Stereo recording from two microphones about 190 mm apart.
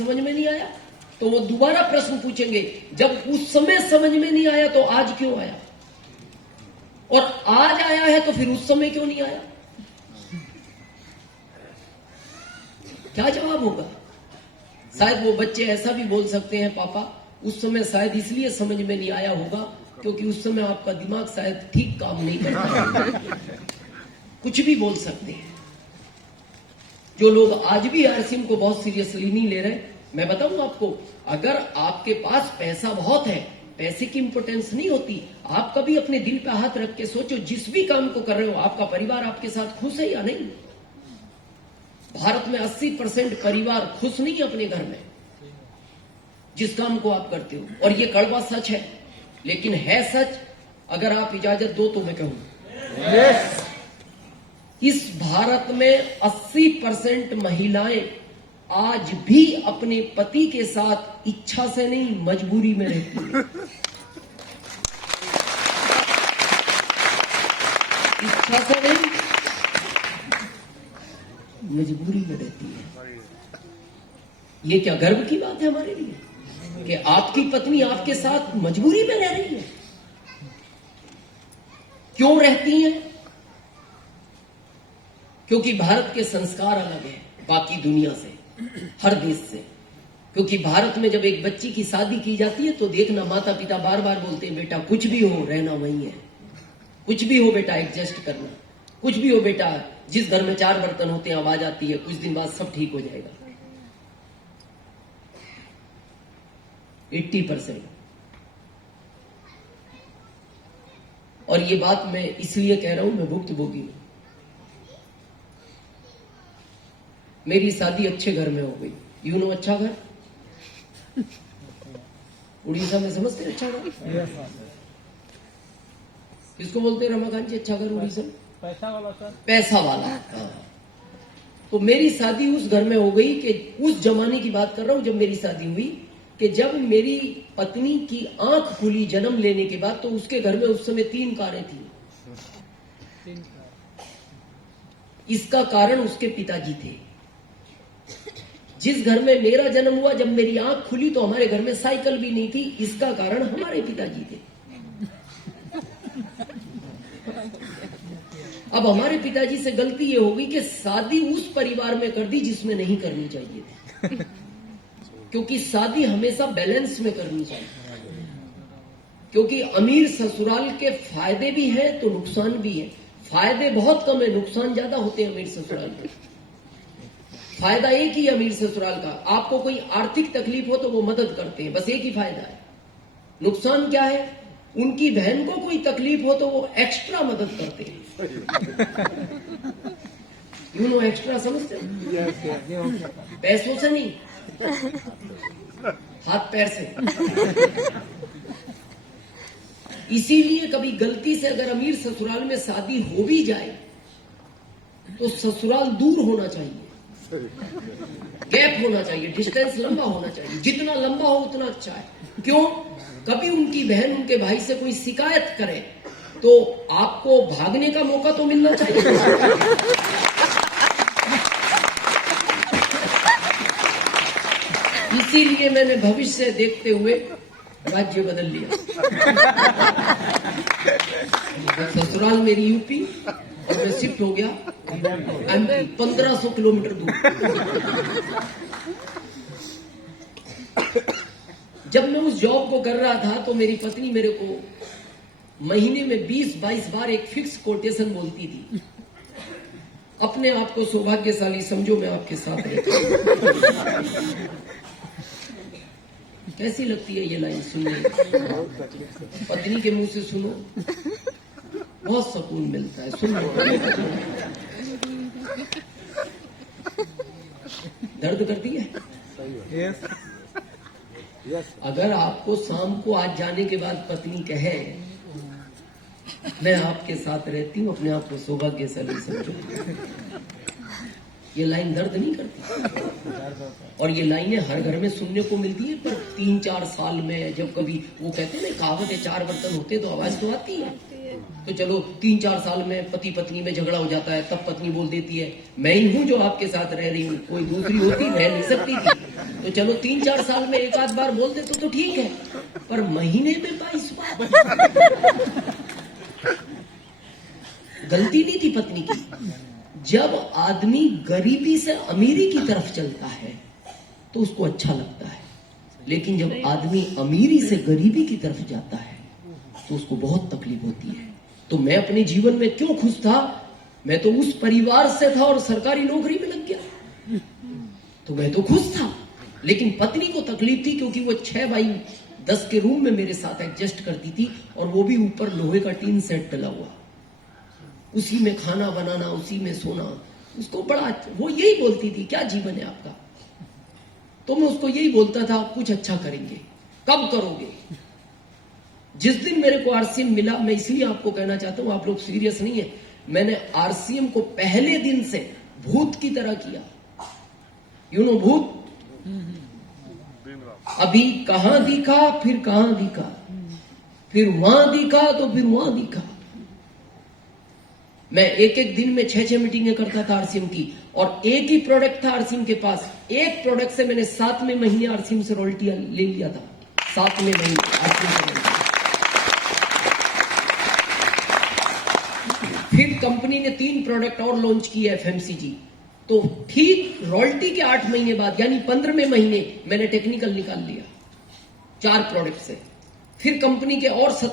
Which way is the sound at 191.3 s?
70° left (ahead or behind).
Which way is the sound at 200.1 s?
75° left (ahead or behind).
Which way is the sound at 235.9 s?
75° left (ahead or behind).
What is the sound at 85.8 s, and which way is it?
A man's voice, 80° left.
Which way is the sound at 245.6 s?
75° left (ahead or behind).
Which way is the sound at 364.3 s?
75° left (ahead or behind).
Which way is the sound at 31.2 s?
70° left (ahead or behind).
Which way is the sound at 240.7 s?
25° right (ahead or behind).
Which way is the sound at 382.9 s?
75° left (ahead or behind).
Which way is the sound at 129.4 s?
75° left (ahead or behind).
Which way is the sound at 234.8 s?
25° left (ahead or behind).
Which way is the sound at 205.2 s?
75° left (ahead or behind).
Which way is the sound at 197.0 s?
15° left (ahead or behind).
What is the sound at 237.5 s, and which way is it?
Speech, 20° left (ahead or behind).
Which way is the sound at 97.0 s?
80° left.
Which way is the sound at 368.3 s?
75° left (ahead or behind).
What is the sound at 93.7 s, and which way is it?
Speech, 75° left (ahead or behind).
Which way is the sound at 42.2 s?
75° left (ahead or behind).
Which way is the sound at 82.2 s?
80° left.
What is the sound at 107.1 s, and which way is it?
Speech, 75° left (ahead or behind).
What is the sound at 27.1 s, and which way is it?
Speech, 75° left (ahead or behind).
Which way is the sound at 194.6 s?
15° left (ahead or behind).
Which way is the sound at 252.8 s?
25° left (ahead or behind).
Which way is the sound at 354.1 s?
70° left (ahead or behind).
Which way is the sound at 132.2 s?
75° left (ahead or behind).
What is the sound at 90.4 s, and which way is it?
Speech, 75° left (ahead or behind).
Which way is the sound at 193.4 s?
80° left.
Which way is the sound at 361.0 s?
75° left (ahead or behind).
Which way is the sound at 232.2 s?
75° left (ahead or behind).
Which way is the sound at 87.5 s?
75° left (ahead or behind).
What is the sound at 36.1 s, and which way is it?
Speech, 75° left (ahead or behind).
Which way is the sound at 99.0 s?
75° left (ahead or behind).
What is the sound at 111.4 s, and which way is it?
Speech, 75° left (ahead or behind).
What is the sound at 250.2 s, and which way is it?
A man's voice, 70° left (ahead or behind).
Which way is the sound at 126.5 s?
75° left (ahead or behind).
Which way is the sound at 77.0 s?
75° left (ahead or behind).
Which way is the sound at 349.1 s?
75° left (ahead or behind).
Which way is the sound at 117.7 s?
75° left (ahead or behind).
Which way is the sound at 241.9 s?
70° left (ahead or behind).